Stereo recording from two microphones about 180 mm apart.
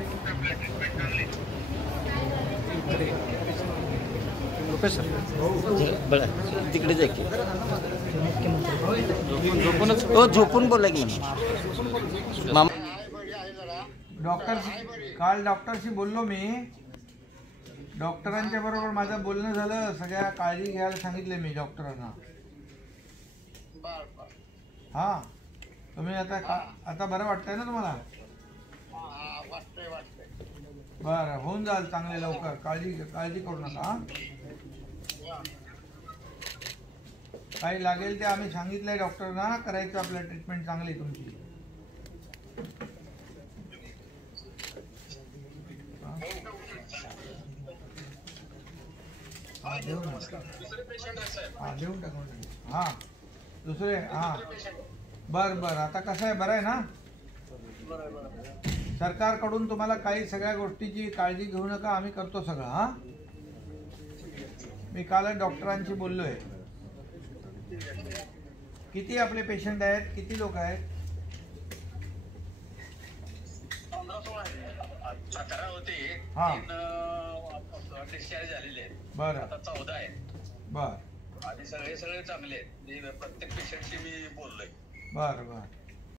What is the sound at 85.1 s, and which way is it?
A man's voice, 15° left (ahead or behind).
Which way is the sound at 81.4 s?
Centre (ahead or behind).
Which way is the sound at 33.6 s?
Centre (ahead or behind).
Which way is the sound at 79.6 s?
Centre (ahead or behind).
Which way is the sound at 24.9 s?
5° left (ahead or behind).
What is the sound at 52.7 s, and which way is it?
A man's voice, 25° left (ahead or behind).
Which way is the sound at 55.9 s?
20° left (ahead or behind).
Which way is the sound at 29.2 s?
10° right (ahead or behind).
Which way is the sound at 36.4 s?
30° left (ahead or behind).